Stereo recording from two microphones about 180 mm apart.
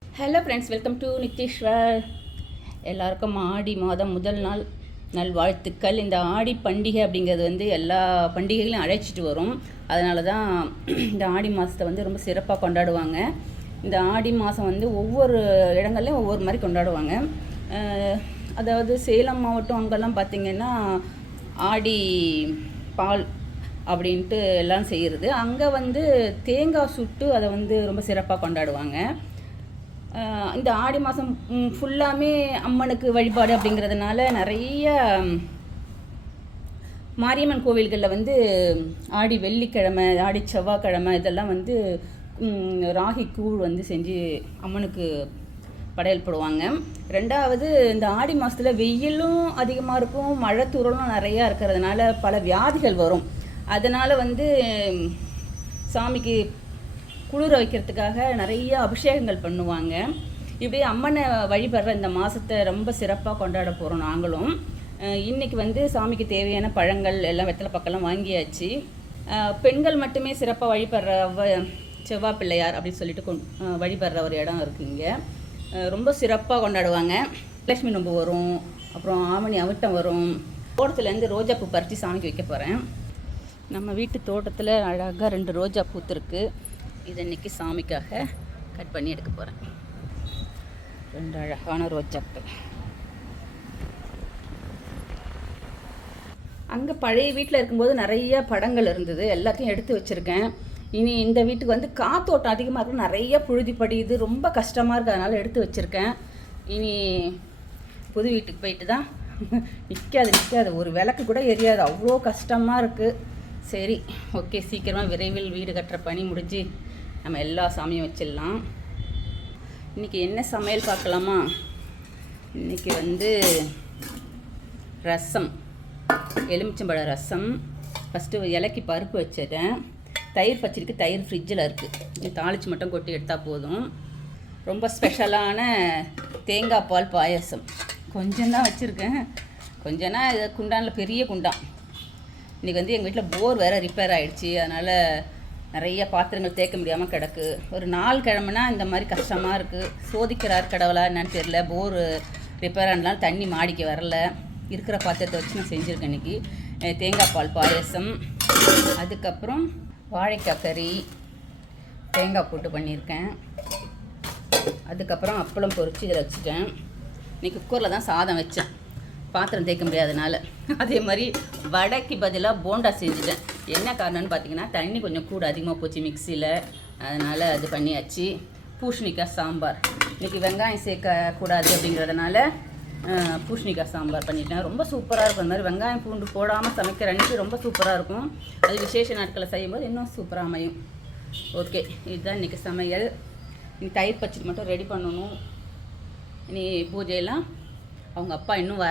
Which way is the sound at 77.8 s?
15° right (ahead or behind).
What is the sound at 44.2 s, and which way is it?
A woman's voice, 5° left (ahead or behind).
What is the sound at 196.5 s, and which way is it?
Speech, centre (ahead or behind).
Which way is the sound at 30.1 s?
Centre (ahead or behind).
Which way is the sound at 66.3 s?
10° right (ahead or behind).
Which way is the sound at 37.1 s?
10° right (ahead or behind).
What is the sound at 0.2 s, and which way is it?
A woman's voice, centre (ahead or behind).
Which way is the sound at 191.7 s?
10° left (ahead or behind).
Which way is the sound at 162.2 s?
10° left (ahead or behind).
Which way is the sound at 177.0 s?
5° left (ahead or behind).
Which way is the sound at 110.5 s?
15° left (ahead or behind).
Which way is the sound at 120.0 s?
5° right (ahead or behind).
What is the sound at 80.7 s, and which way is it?
Speech, 5° left (ahead or behind).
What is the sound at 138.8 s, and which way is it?
Speech, centre (ahead or behind).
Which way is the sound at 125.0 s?
5° right (ahead or behind).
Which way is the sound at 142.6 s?
Centre (ahead or behind).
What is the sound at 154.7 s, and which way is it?
Speech, centre (ahead or behind).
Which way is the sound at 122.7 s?
10° left (ahead or behind).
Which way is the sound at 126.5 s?
5° right (ahead or behind).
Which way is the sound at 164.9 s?
10° left (ahead or behind).